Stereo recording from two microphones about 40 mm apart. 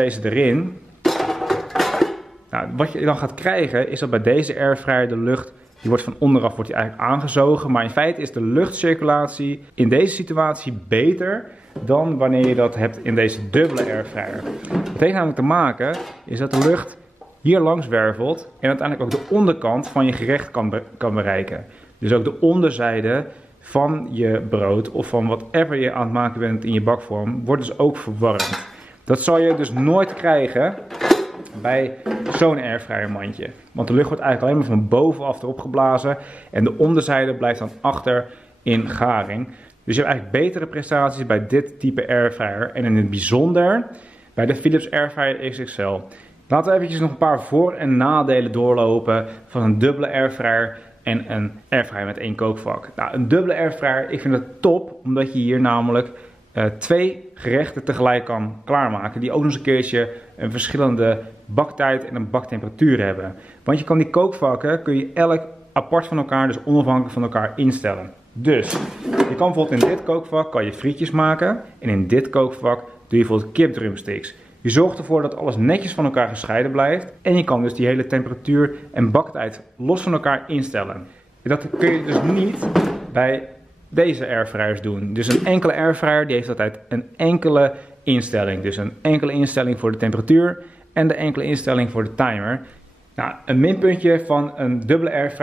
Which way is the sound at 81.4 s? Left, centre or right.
Right.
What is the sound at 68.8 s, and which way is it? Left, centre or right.
Speech, centre.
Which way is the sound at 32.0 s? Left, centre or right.
Centre.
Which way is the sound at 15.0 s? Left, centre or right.
Right.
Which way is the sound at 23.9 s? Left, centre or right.
Right.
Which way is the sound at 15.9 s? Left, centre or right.
Centre.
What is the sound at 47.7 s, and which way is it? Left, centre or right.
A man's voice, right.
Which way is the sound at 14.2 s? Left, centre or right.
Centre.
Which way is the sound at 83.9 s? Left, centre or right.
Right.